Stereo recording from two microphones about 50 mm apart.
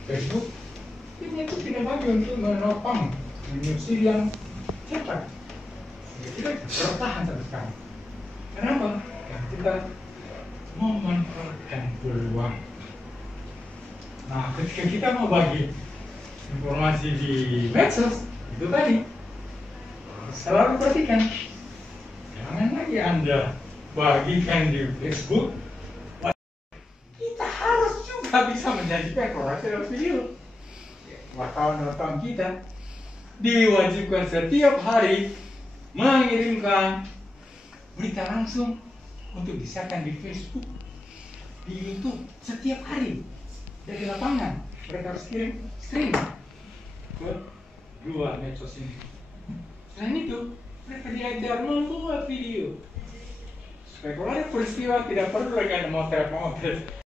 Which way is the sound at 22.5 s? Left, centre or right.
Centre.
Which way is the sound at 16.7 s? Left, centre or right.
Centre.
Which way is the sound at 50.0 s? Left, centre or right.
Centre.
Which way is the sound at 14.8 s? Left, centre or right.
Centre.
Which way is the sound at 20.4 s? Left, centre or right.
Centre.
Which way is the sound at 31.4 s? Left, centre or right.
Centre.